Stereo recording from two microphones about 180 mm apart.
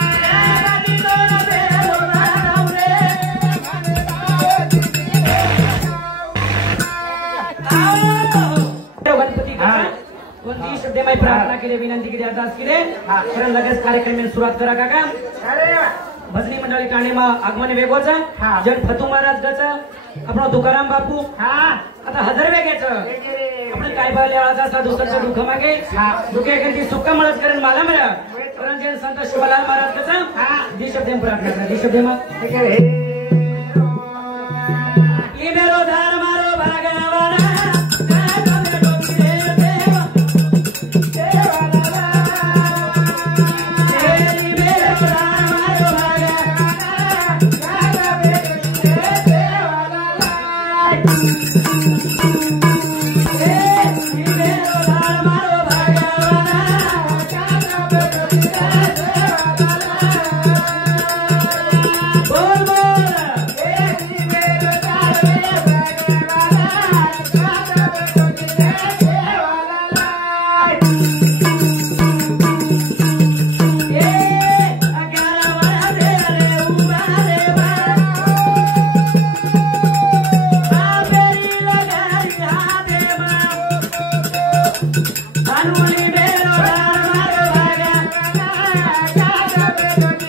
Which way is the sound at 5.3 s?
25° right (ahead or behind).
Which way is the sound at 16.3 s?
25° right (ahead or behind).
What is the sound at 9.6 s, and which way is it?
Chatter, 25° right (ahead or behind).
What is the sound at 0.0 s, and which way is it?
Music, 25° right (ahead or behind).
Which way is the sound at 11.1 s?
25° right (ahead or behind).